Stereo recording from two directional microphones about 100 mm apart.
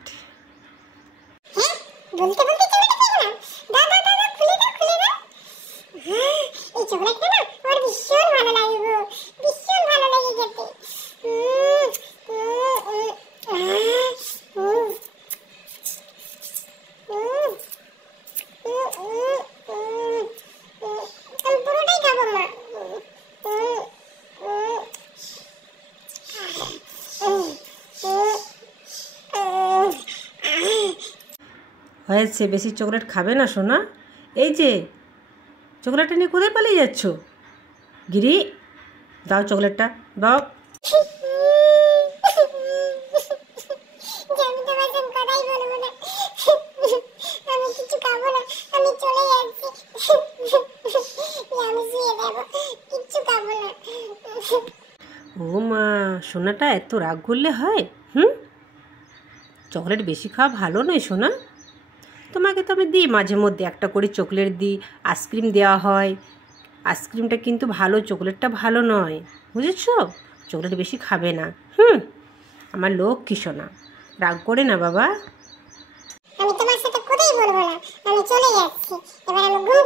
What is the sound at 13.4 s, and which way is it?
Wail, 25° right (ahead or behind).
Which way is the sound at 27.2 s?
15° right (ahead or behind).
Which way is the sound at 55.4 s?
25° right (ahead or behind).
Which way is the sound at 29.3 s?
15° right (ahead or behind).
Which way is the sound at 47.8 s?
25° right (ahead or behind).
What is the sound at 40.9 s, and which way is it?
Crying, 25° right (ahead or behind).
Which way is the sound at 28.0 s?
20° right (ahead or behind).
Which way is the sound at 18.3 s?
10° right (ahead or behind).